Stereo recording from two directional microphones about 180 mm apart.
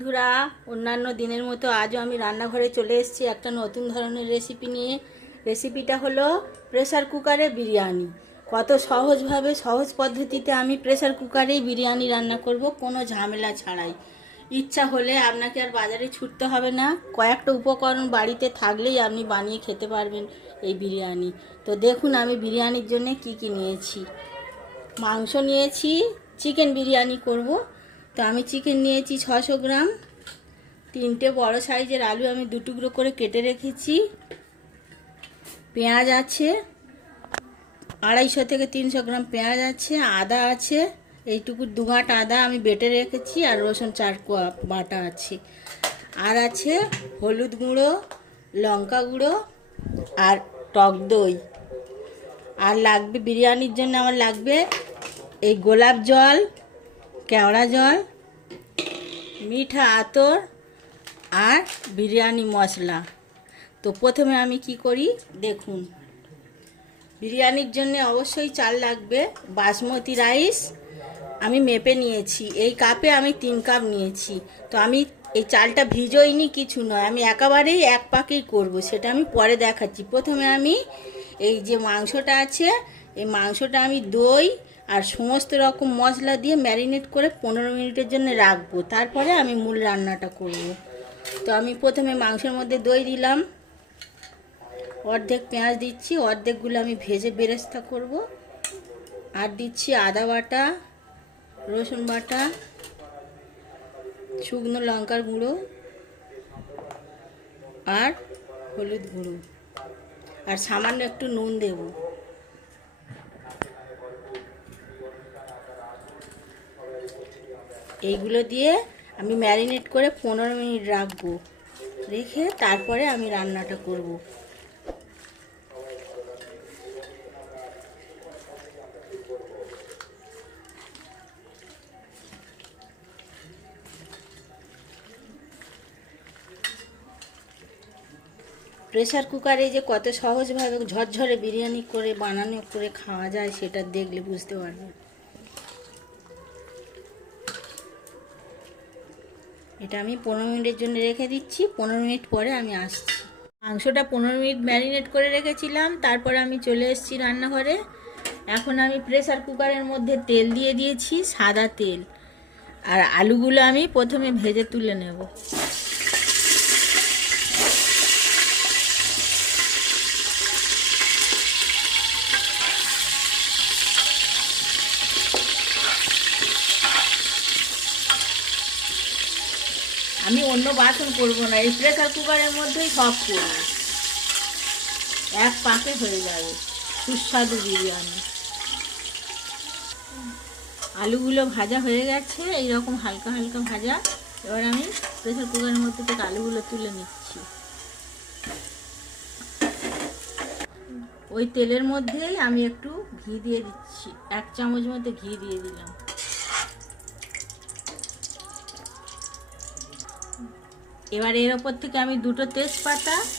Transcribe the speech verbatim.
বন্ধুরা, অন্যান্য দিনের মতো আজও আমি রান্নাঘরে চলে এসেছি একটা নতুন ধরনের রেসিপি নিয়ে। রেসিপিটা হলো প্রেসার কুকারে বিরিয়ানি। কত সহজভাবে সহজ পদ্ধতিতে আমি প্রেসার কুকারেই বিরিয়ানি রান্না করব, কোনো ঝামেলা ছাড়াই। ইচ্ছা হলে আপনাকে আর বাজারে ছুটতে হবে না, কয়েকটা উপকরণ বাড়িতে থাকলেই আপনি বানিয়ে খেতে পারবেন এই বিরিয়ানি। তো দেখুন আমি বিরিয়ানির জন্য কি কি নিয়েছি। মাংস নিয়েছি, চিকেন বিরিয়ানি করব। তো আমি চিকেন নিয়েছি ছশো গ্রাম। তিনটে বড় সাইজের আলু আমি দু টুকরো করে কেটে রেখেছি। পেঁয়াজ আছে আড়াইশো থেকে তিনশো গ্রাম পেঁয়াজ আছে। আদা আছে এইটুকু দুগাঁট আদা আমি বেটে রেখেছি, আর রসুন চার কোয়া বাটা আছে। আর আছে হলুদ গুঁড়ো, লঙ্কা গুঁড়ো আর টক দই। আর লাগবে বিরিয়ানির জন্য আমার লাগবে এই গোলাপ জল, কেওড়া জল, মিঠা আতর আর বিরিয়ানি মশলা। তো প্রথমে আমি কি করি দেখুন। বিরিয়ানির জন্য অবশ্যই চাল লাগবে বাসমতি রাইস। আমি মেপে নিয়েছি, এই কাপে আমি তিন কাপ নিয়েছি। তো আমি এই চালটা ভিজোইনি, কিছু নয়, আমি একেবারেই এক পাকেই করব, সেটা আমি পরে দেখাচ্ছি। প্রথমে আমি এই যে মাংসটা আছে, এই মাংসটা আমি দই আর সমস্ত রকম মশলা দিয়ে ম্যারিনেট করে পনেরো মিনিটের জন্য রাখবো, তারপরে আমি মূল রান্নাটা করব। তো আমি প্রথমে মাংসের মধ্যে দই দিলাম, অর্ধেক পেঁয়াজ দিচ্ছি, অর্ধেকগুলো আমি ভেজে বেরেস্তা করব। আর দিচ্ছি আদা বাটা, রসুন বাটা, শুকনো লঙ্কার গুঁড়ো আর হলুদ গুঁড়ো, আর সামান্য একটু নুন দেব। এইগুলো দিয়ে আমি ম্যারিনেট করে পনেরো মিনিট রাখবো, রেখে তারপরে আমি রান্নাটা করব। প্রেসার কুকারে যে কত সহজভাবে ঝরঝরে বিরিয়ানি করে বানানো করে খাওয়া যায়, সেটা দেখলে বুঝতে পারবেন। এটা আমি পনেরো মিনিটের জন্য রেখে দিচ্ছি, পনেরো মিনিট পরে আমি আসছি। মাংসটা পনেরো মিনিট ম্যারিনেট করে রেখেছিলাম, তারপরে আমি চলে এসেছি রান্নাঘরে। এখন আমি প্রেসার কুকারের মধ্যে তেল দিয়ে দিয়েছি, সাদা তেল। আর আলুগুলো আমি প্রথমে ভেজে তুলে নেব। আমি অন্য বাসন করব না, এই প্রেসার কুকারের মধ্যেই সব করব, এক পাকে হয়ে যাবে সুস্বাদু বিরিয়ানি। আলুগুলো ভাজা হয়ে গেছে, এইরকম হালকা হালকা ভাজা। এবার আমি প্রেসার কুকারের মধ্যে থেকে আলুগুলো তুলে নিচ্ছি। ওই তেলের মধ্যেই আমি একটু ঘি দিয়ে দিচ্ছি, এক চামচ মতো ঘি দিয়ে দিলাম। এবার এর ওপর থেকে আমি দুটো তেজপাতা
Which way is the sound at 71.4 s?
55° left (ahead or behind).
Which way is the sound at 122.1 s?
45° left (ahead or behind).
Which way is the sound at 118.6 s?
50° left (ahead or behind).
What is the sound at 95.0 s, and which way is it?
A woman's voice, 50° left (ahead or behind).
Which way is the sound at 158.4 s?
90° left.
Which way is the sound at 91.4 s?
60° left (ahead or behind).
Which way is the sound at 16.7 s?
25° left (ahead or behind).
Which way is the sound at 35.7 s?
55° left (ahead or behind).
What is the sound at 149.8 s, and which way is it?
Speech, 55° left (ahead or behind).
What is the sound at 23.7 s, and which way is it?
A woman's voice, 25° left (ahead or behind).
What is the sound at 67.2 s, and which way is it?
A woman's voice, 45° left (ahead or behind).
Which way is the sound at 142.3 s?
45° left (ahead or behind).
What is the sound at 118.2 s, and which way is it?
A woman's voice, 50° left (ahead or behind).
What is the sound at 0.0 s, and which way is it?
A woman's voice, 10° left (ahead or behind).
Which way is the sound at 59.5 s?
65° left (ahead or behind).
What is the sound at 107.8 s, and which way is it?
A woman's voice, 55° left (ahead or behind).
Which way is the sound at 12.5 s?
45° left (ahead or behind).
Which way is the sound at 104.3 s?
55° left (ahead or behind).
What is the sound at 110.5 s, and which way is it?
A woman's voice, 50° left (ahead or behind).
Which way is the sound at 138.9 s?
50° left (ahead or behind).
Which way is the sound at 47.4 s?
55° left (ahead or behind).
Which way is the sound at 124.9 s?
Centre (ahead or behind).